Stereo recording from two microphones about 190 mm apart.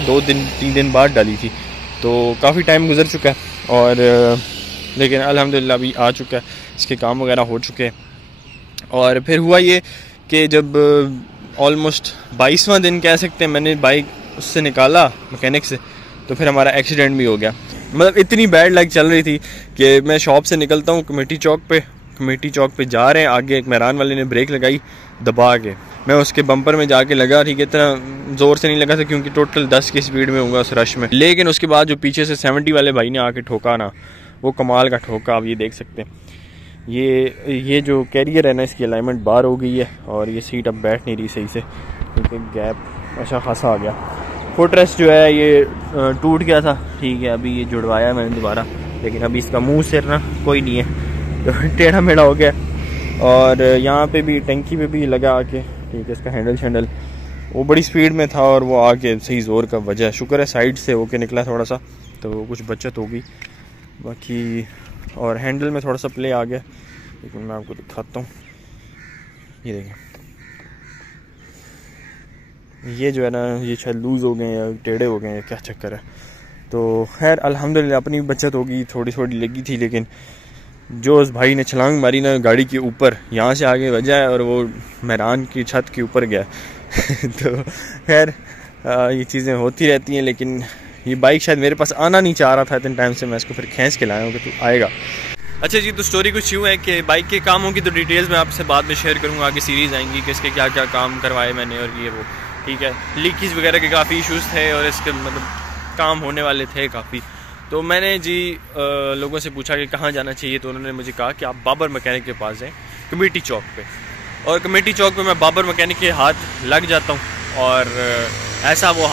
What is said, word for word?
दो दिन तीन दिन बाद डाली थी, तो काफ़ी टाइम गुजर चुका है और लेकिन अल्हम्दुलिल्लाह अभी आ चुका है, इसके काम वगैरह हो चुके हैं। और फिर हुआ ये कि जब ऑलमोस्ट बाईसवां दिन कह सकते हैं मैंने बाइक उससे निकाला मैकेनिक से, तो फिर हमारा एक्सीडेंट भी हो गया। मतलब इतनी बैड लक चल रही थी कि मैं शॉप से निकलता हूँ कमेटी चौक पे, कमेटी चौक पे जा रहे हैं, आगे एक मेहरान वाले ने ब्रेक लगाई दबा के, मैं उसके बम्पर में जाके लगा, ठीक है, इतना ज़ोर से नहीं लगा था क्योंकि टोटल दस की स्पीड में होगा उस रश में, लेकिन उसके बाद जो पीछे से सेवेंटी वाले भाई ने आके ठोका ना, वो कमाल का ठोका। आप ये देख सकते हैं, ये ये जो कैरियर है ना इसकी अलाइनमेंट बाहर हो गई है और ये सीट अब बैठ नहीं रही सही से क्योंकि गैप अच्छा खासा आ गया। फुट रेस्ट जो है ये टूट गया था, ठीक है, अभी ये जुड़वाया मैंने दोबारा, लेकिन अभी इसका मुंह सिर ना कोई नहीं है, तो टेढ़ा मेढ़ा हो गया। और यहाँ पे भी टंकी पे भी लगा आके, ठीक है, इसका हैंडल शैंडल वो बड़ी स्पीड में था और वो आके सही ज़ोर का वजह, शुक्र है साइड से होके निकला थोड़ा सा, तो कुछ बचत होगी बाकी। और हैंडल में थोड़ा सा प्ले आ गया, लेकिन मैं आपको दिखाता हूँ, ये देखें, ये जो है ना ये शायद लूज़ हो गए या टेढ़े हो गए या क्या चक्कर है। तो खैर अल्हम्दुलिल्लाह अपनी बचत होगी, थोड़ी थोड़ी लगी थी, लेकिन जो उस भाई ने छलांग मारी ना गाड़ी के ऊपर, यहाँ से आगे वजह है और वो मेहरान की छत के ऊपर गया तो खैर ये चीज़ें होती रहती हैं, लेकिन ये बाइक शायद मेरे पास आना नहीं चाह रहा था इतने टाइम से, मैं इसको फिर खींच के लाया हूँ कि तू आएगा। अच्छा जी, तो स्टोरी कुछ यूँ है कि बाइक के कामों की तो डिटेल्स मैं आपसे बाद में शेयर करूँगा, आगे सीरीज़ आएंगी कि इसके क्या क्या काम करवाए मैंने और ये वो, ठीक है। लीकेज वगैरह के काफ़ी इशूज़ थे और इसके मतलब काम होने वाले थे काफ़ी, तो मैंने जी आ, लोगों से पूछा कि कहाँ जाना चाहिए, तो उन्होंने मुझे कहा कि आप बाबर मैकेनिक के पास जाएँ कमेटी चौक पे, और कमेटी चौक पे मैं बाबर मैकेनिक के हाथ लग जाता हूँ और ऐसा वो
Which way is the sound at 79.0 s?
Centre (ahead or behind).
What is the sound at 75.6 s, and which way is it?
Speech, centre (ahead or behind).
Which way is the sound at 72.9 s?
Centre (ahead or behind).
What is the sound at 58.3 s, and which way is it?
Speech, 5° right (ahead or behind).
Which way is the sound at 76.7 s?
15° left (ahead or behind).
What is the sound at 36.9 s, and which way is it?
Speech, centre (ahead or behind).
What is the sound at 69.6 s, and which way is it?
Speech, centre (ahead or behind).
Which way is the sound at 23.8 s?
Centre (ahead or behind).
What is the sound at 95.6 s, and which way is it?
Speech, centre (ahead or behind).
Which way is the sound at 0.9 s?
Centre (ahead or behind).